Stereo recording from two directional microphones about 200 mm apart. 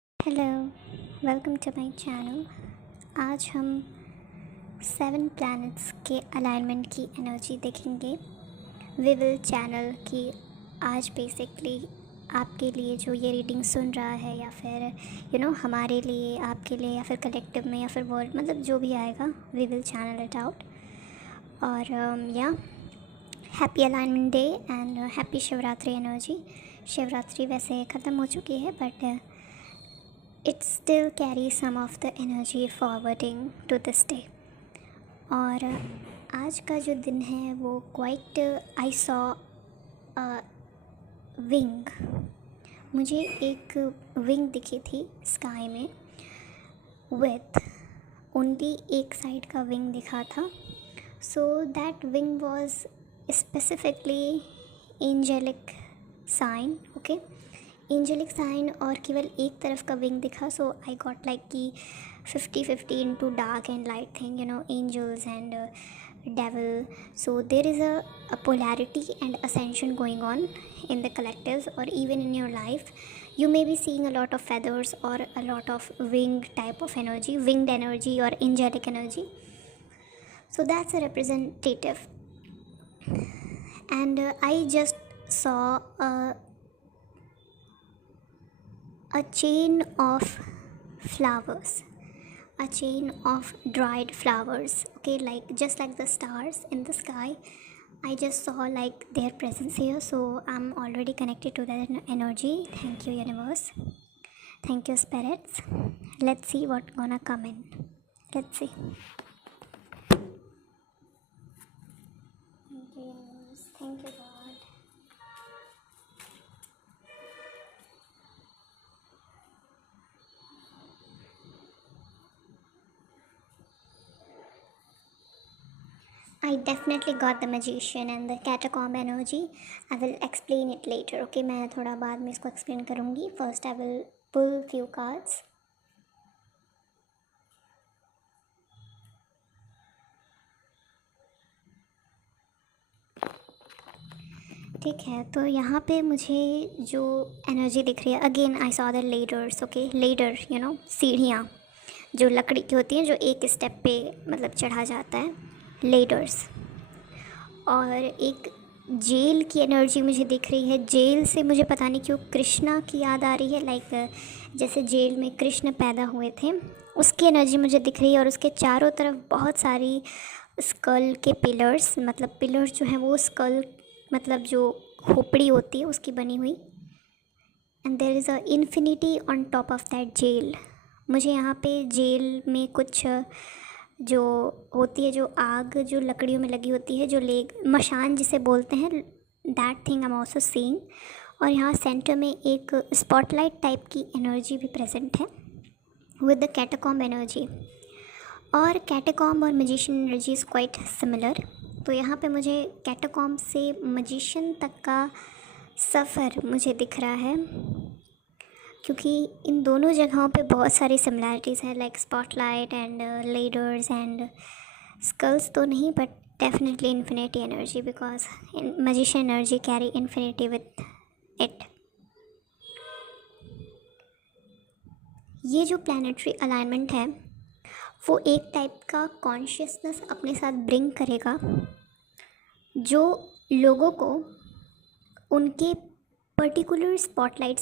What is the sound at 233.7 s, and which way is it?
A woman's voice, 80° right.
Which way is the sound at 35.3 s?
45° right (ahead or behind).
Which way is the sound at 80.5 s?
45° right (ahead or behind).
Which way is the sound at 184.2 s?
90° right.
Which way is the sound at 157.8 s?
45° right (ahead or behind).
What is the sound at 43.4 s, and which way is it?
A woman's voice, 40° right (ahead or behind).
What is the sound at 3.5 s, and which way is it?
A woman's voice, 40° right (ahead or behind).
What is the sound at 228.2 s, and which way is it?
A woman's voice, 45° right (ahead or behind).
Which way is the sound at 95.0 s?
45° right (ahead or behind).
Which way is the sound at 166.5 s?
45° right (ahead or behind).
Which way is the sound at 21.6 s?
40° right (ahead or behind).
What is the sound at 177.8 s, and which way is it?
A woman's voice, 45° right (ahead or behind).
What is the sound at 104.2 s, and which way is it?
A woman's voice, 40° right (ahead or behind).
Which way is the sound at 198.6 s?
45° right (ahead or behind).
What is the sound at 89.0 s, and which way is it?
A woman's voice, 45° right (ahead or behind).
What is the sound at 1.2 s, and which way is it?
A woman's voice, 40° right (ahead or behind).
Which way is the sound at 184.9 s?
40° right (ahead or behind).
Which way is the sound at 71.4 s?
40° right (ahead or behind).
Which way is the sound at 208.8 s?
45° right (ahead or behind).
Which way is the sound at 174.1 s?
45° right (ahead or behind).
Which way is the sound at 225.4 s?
45° right (ahead or behind).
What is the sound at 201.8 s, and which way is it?
A woman's voice, 45° right (ahead or behind).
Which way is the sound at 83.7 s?
45° right (ahead or behind).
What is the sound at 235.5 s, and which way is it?
A woman's voice, 45° right (ahead or behind).